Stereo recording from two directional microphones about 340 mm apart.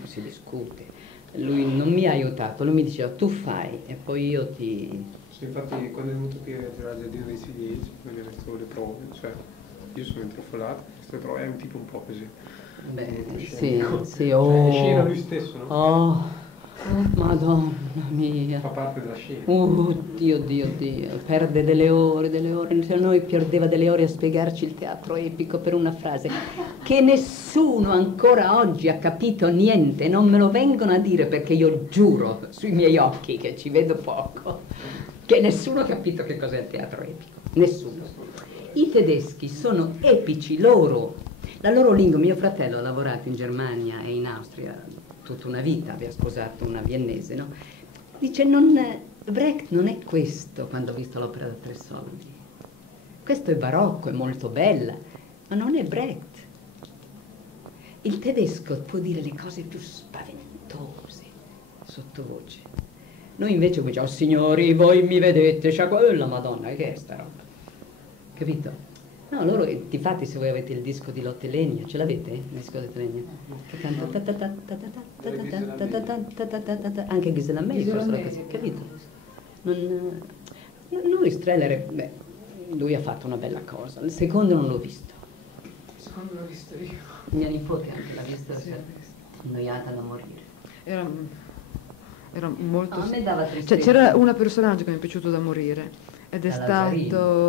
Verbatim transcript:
si discute. Lui non mi ha aiutato, lui mi diceva tu fai e poi io ti... Sì, infatti quando è venuto qui a tirare il giardino dei ciliegi, quindi ho messo le prove, cioè io sono intrufolato, queste prove è un tipo un po' così. Beh, sì, sì, oh. Cioè, è scena lui stesso, no? Oh, oh, madonna mia. Fa parte della scena. Uh, Dio, Dio, Dio, perde delle ore, delle ore, cioè noi perdeva delle ore a spiegarci il teatro epico per una frase che nessuno ancora oggi ha capito niente, non me lo vengono a dire perché io giuro sui miei occhi che ci vedo poco, che nessuno ha capito che cos'è il teatro epico, nessuno. I tedeschi sono epici loro. La loro lingua, mio fratello ha lavorato in Germania e in Austria tutta una vita, aveva sposato una viennese, no? Dice, non, Brecht non è questo quando ho visto l'opera da tre soldi. Questo è barocco, è molto bella, ma non è Brecht. Il tedesco può dire le cose più spaventose, sottovoce. Noi invece diciamo, signori, voi mi vedete, c'è quella Madonna, che è sta roba? Capito? No, loro, difatti se voi avete il disco di Lotte Lenya, ce l'avete? Il disco di Lotte Lenya? Che canta anche Gisela Meyer, capito? Non, lui Streller, beh, lui ha fatto una bella cosa, il secondo non l'ho visto. Il secondo l'ho visto io. Mia nipote anche l'ha visto, sì, annoiata da morire. Era, era molto... No, a me dava tristezza. Cioè, c'era un personaggio che mi è piaciuto da morire, ed è stato...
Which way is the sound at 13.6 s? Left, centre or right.
Centre.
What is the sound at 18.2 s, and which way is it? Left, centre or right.
Speech, right.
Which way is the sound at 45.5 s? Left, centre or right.
Right.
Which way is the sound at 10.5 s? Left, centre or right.
Left.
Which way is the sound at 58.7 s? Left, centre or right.
Right.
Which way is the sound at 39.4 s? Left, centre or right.
Right.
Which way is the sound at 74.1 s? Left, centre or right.
Centre.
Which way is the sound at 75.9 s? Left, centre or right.
Centre.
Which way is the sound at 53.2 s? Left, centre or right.
Right.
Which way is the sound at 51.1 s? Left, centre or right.
Right.